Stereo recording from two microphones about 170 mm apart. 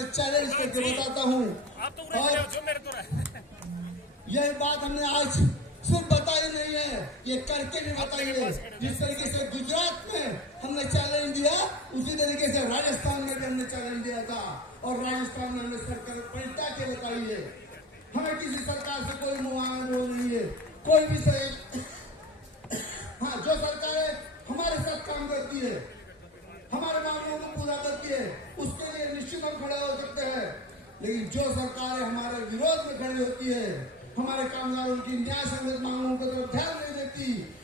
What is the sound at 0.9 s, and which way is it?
A woman's voice, 30° left (ahead or behind).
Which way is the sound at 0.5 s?
45° left (ahead or behind).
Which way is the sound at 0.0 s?
35° left (ahead or behind).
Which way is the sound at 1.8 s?
50° left (ahead or behind).